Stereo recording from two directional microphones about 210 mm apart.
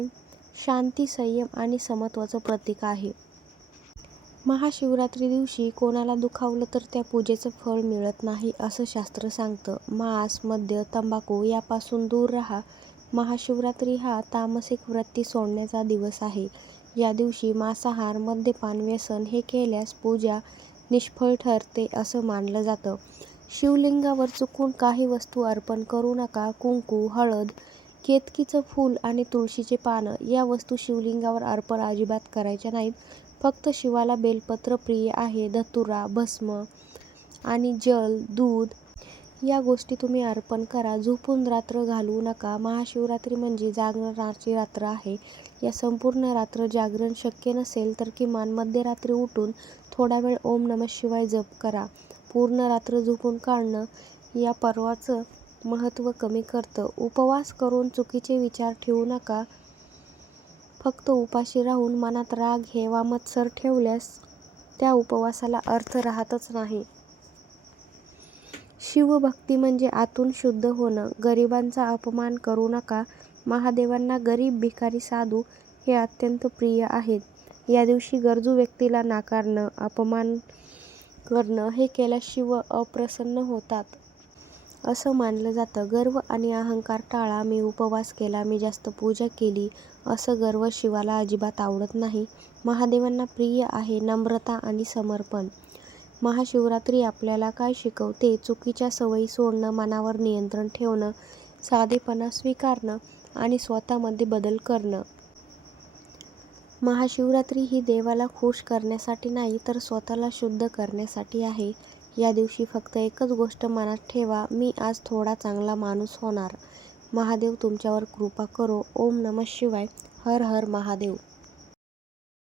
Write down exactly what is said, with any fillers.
शांती, संयम आणि समत्वाचं प्रतीक आहे. महाशिवरात्री दिवशी कोणाला दुखावलं तर त्या पूजेचं फळ मिळत नाही असं शास्त्र सांगतं. मांस, मद्य, तंबाखू यापासून दूर राहा. महाशिवरात्री हा तामसिक वृत्ती सोडण्याचा दिवस आहे. या दिवशी मांसाहार, मद्यपान, व्यसन हे केल्यास पूजा निष्फळ ठरते असं मानलं जातं. शिवलिंगावर चुकून काही वस्तू अर्पण करू नका. कुंकू, हळद, केतकीचं फूल आणि तुळशीचे पानं या वस्तू शिवलिंगावर अर्पण अजिबात करायच्या नाहीत. फक्त शिवाला बेलपत्र प्रिय आहे. धतुरा, भस्म आणि जल, दूध या गोष्टी तुम्ही अर्पण करा. झोपून रात्र घालवू नका. महाशिवरात्री म्हणजे जागरणाची रात्र आहे. या संपूर्ण रात्र जागरण शक्य नसेल तर किमान मध्यरात्री उठून थोडा वेळ ओम नमः शिवाय जप करा. पूर्ण रात्र झोपून काढणं या पर्वाचं महत्त्व कमी करतं. उपवास करून चुकीचे विचार ठेवू नका. फक्त उपाशी राहून मनात राग, हेवा, मत्सर ठेवल्यास त्या उपवासाला अर्थ राहतच नाही. शिवभक्ती म्हणजे आतून शुद्ध होणं. गरिबांचा अपमान करू नका. महादेवांना गरीब, भिकारी, साधू हे अत्यंत प्रिय आहेत. या दिवशी गरजू व्यक्तीला नाकारणं, अपमान करणं हे केल्यास शिव अप्रसन्न होतात असं मानलं जातं. गर्व आणि अहंकार टाळा. मी उपवास केला, मी जास्त पूजा केली असं गर्व शिवाला अजिबात आवडत नाही. महादेवांना प्रिय आहे नम्रता आणि समर्पण. महाशिवरात्री आपल्याला काय शिकवते? चुकीच्या सवयी सोडणं, मनावर नियंत्रण ठेवणं, साधेपणा स्वीकारणं आणि स्वतःमध्ये बदल करणं. महाशिवरात्री ही देवाला खुश करण्यासाठी नाही तर स्वतःला शुद्ध करण्यासाठी आहे. या दिवशी फक्त एकच गोष्ट मनात ठेवा, मी आज थोडा चांगला माणूस होणार. महादेव तुमच्यावर कृपा करो. ओम नमः शिवाय. हर हर महादेव.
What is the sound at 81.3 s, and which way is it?
A woman's voice, 15° right (ahead or behind).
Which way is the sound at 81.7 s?
20° right (ahead or behind).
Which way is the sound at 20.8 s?
20° right (ahead or behind).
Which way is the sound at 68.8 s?
15° right (ahead or behind).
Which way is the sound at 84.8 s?
15° right (ahead or behind).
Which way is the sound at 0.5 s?
20° right (ahead or behind).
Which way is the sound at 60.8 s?
15° right (ahead or behind).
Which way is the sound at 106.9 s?
20° right (ahead or behind).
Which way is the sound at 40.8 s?
20° right (ahead or behind).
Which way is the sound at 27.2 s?
20° right (ahead or behind).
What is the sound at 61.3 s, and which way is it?
A woman's voice, 20° right (ahead or behind).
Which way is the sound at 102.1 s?
20° right (ahead or behind).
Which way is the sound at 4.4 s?
20° right (ahead or behind).